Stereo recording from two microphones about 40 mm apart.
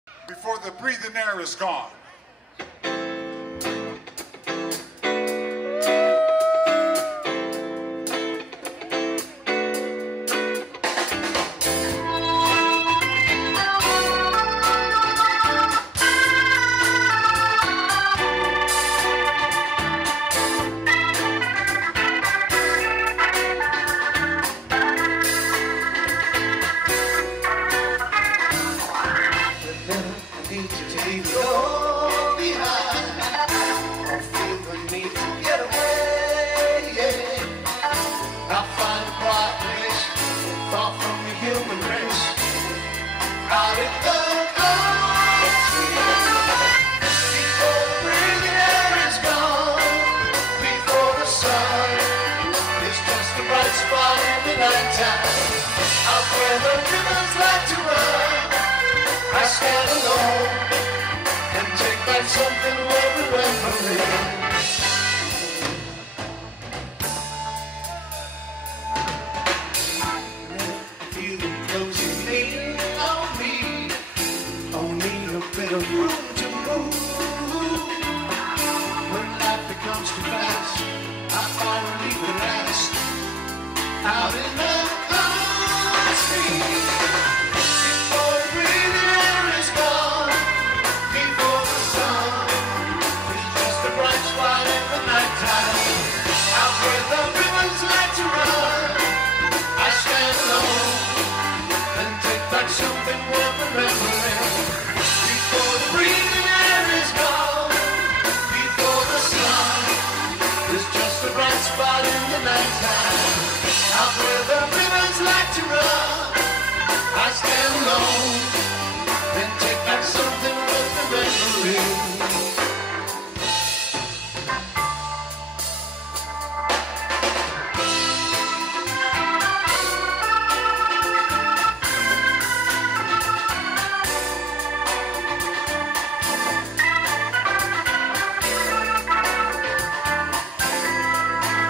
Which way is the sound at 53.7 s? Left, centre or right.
Right.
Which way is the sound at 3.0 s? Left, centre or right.
Centre.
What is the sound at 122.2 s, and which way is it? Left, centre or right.
Music, right.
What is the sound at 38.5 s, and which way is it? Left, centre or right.
Music, right.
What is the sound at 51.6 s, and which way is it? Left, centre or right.
Music, right.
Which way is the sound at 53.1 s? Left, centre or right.
Right.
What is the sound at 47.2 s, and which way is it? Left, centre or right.
Music, right.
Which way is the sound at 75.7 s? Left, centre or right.
Right.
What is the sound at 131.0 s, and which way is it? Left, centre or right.
Organ, right.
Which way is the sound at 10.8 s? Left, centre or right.
Right.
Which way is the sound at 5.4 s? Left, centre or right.
Left.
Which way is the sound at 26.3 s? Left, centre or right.
Centre.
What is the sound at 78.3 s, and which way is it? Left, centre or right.
Music, right.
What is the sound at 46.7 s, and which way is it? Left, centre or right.
Music, right.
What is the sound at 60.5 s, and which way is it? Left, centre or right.
Organ, right.